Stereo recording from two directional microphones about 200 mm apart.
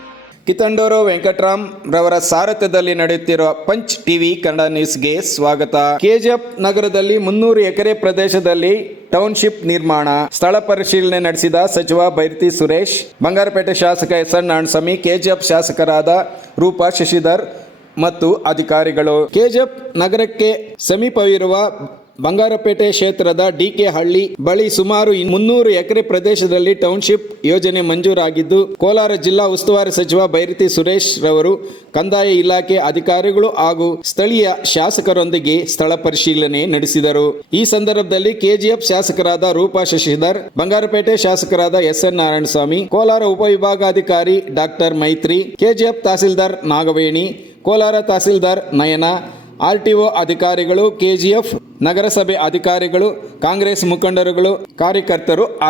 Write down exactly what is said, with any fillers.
ಕಿತ್ತಂಡೂರು ವೆಂಕಟರಾಮ್ ರವರ ಸಾರಥ್ಯದಲ್ಲಿ ನಡೆಯುತ್ತಿರುವ punch TV Kannada ನ್ಯೂಸ್ಗೆ ಸ್ವಾಗತ. ಕೆಜಿಎಫ್ ನಗರದಲ್ಲಿ ಮುನ್ನೂರು ಎಕರೆ ಪ್ರದೇಶದಲ್ಲಿ ಟೌನ್ಶಿಪ್ ನಿರ್ಮಾಣ ಸ್ಥಳ ಪರಿಶೀಲನೆ ನಡೆಸಿದ ಸಚಿವ ಬೈರತಿ ಸುರೇಶ್. ಬಂಗಾರಪೇಟೆ ಶಾಸಕ ಎಸ್ ಎನ್ ನಾರಾಯಣಸ್ವಾಮಿ, ಕೆಜಿಎಫ್ ಶಾಸಕರಾದ ರೂಪಾ ಶಶಿಧರ್ ಮತ್ತು ಅಧಿಕಾರಿಗಳು. ಕೆಜಿಎಫ್ ನಗರಕ್ಕೆ ಸಮೀಪವಿರುವ ಬಂಗಾರಪೇಟೆ ಕ್ಷೇತ್ರದ ಡಿಕೆ ಹಳ್ಳಿ ಬಳಿ ಸುಮಾರು ಮುನ್ನೂರು ಎಕರೆ ಪ್ರದೇಶದಲ್ಲಿ ಟೌನ್ಶಿಪ್ ಯೋಜನೆ ಮಂಜೂರಾಗಿದ್ದು, ಕೋಲಾರ ಜಿಲ್ಲಾ ಉಸ್ತುವಾರಿ ಸಚಿವ ಬೈರತಿ ಸುರೇಶ್ ರವರು ಕಂದಾಯ ಇಲಾಖೆ ಅಧಿಕಾರಿಗಳು ಹಾಗೂ ಸ್ಥಳೀಯ ಶಾಸಕರೊಂದಿಗೆ ಸ್ಥಳ ಪರಿಶೀಲನೆ ನಡೆಸಿದರು. ಈ ಸಂದರ್ಭದಲ್ಲಿ ಕೆಜಿಎಫ್ ಶಾಸಕರಾದ ರೂಪಾ ಶಶಿಧರ್, ಬಂಗಾರಪೇಟೆ ಶಾಸಕರಾದ ಎಸ್ ಎನ್ ನಾರಾಯಣಸ್ವಾಮಿ, ಕೋಲಾರ ಉಪವಿಭಾಗಾಧಿಕಾರಿ ಡಾಕ್ಟರ್ ಮೈತ್ರಿ, ಕೆಜಿಎಫ್ ತಹಸೀಲ್ದಾರ್ ನಾಗವೇಣಿ, ಕೋಲಾರ ತಹಸೀಲ್ದಾರ್ ನಯನ, ಆರ್ಟಿಒ ಅಧಿಕಾರಿಗಳು, ಕೆಜಿಎಫ್ ನಗರಸಭೆ ಅಧಿಕಾರಿಗಳು, ಕಾಂಗ್ರೆಸ್ ಮುಖಂಡರುಗಳು, ಕಾರ್ಯಕರ್ತರು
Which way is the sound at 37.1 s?
25° left (ahead or behind).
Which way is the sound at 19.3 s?
20° left (ahead or behind).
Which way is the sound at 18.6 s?
15° right (ahead or behind).